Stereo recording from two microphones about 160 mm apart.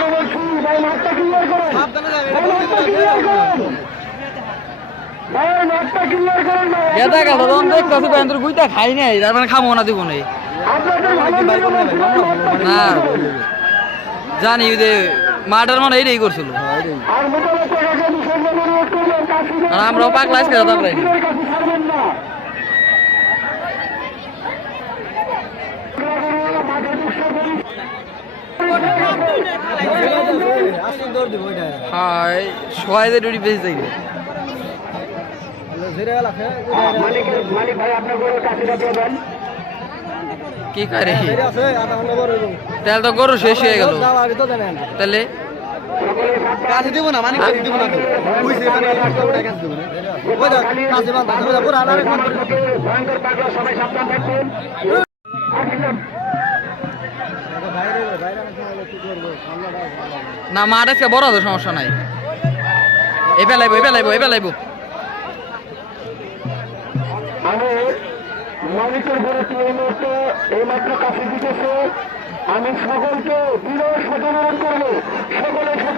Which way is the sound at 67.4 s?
45° right (ahead or behind).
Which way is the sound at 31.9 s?
5° right (ahead or behind).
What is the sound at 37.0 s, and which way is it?
Speech, 50° right (ahead or behind).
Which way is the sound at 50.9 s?
25° left (ahead or behind).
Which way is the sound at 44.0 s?
40° left (ahead or behind).